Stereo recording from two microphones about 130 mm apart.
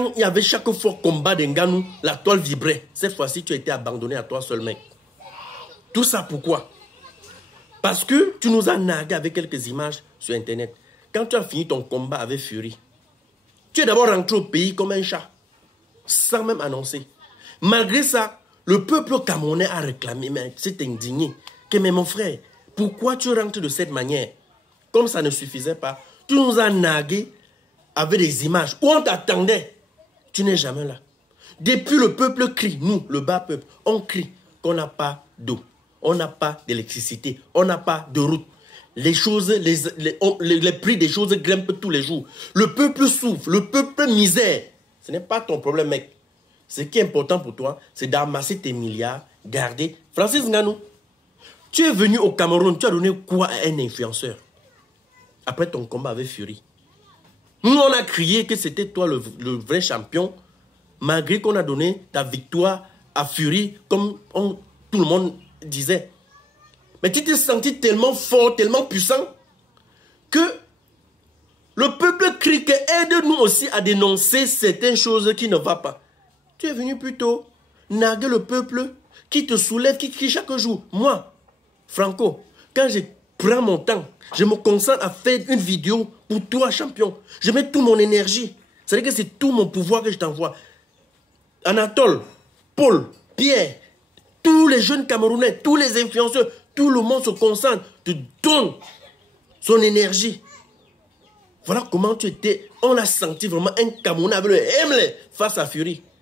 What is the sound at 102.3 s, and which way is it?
A man's voice, 30° right (ahead or behind).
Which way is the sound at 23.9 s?
30° right (ahead or behind).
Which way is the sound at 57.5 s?
30° right (ahead or behind).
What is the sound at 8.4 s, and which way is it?
Speech, 30° right (ahead or behind).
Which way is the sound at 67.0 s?
30° right (ahead or behind).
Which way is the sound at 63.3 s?
30° right (ahead or behind).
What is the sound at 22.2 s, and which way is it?
Speech, 15° right (ahead or behind).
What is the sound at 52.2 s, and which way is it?
Speech, 25° right (ahead or behind).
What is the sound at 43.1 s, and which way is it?
Speech, 15° right (ahead or behind).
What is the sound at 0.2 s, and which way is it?
Speech, 30° right (ahead or behind).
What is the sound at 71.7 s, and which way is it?
Speech, 30° right (ahead or behind).